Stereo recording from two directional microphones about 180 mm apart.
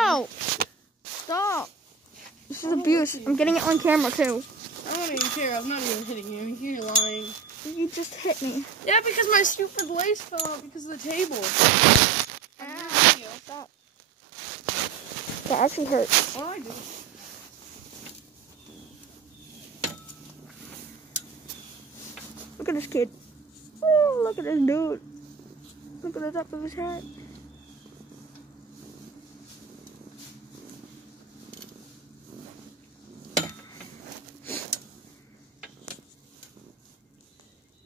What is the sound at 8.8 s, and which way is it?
Speech, 40° left (ahead or behind).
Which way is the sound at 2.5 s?
15° left (ahead or behind).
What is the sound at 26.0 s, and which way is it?
Speech, 15° left (ahead or behind).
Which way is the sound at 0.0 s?
Centre (ahead or behind).